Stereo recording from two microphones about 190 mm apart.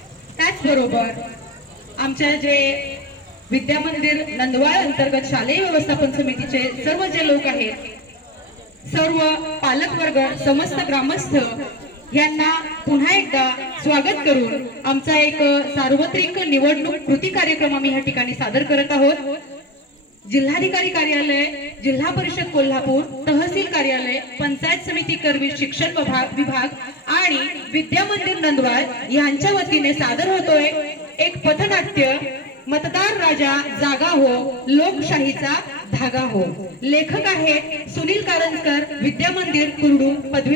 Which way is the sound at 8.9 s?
60° left (ahead or behind).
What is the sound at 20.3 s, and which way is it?
A woman's voice, 60° left (ahead or behind).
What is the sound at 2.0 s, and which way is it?
A man's voice, 55° left (ahead or behind).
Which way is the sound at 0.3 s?
55° left (ahead or behind).